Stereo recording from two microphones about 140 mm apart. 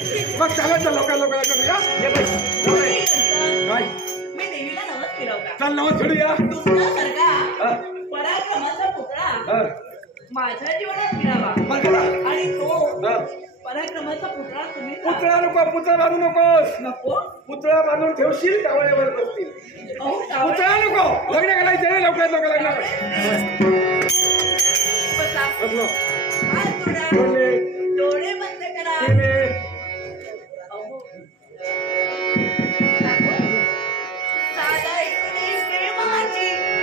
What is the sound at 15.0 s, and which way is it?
Music, 40° left (ahead or behind).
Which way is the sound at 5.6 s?
30° left (ahead or behind).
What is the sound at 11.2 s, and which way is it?
Music, 40° left (ahead or behind).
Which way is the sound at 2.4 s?
35° left (ahead or behind).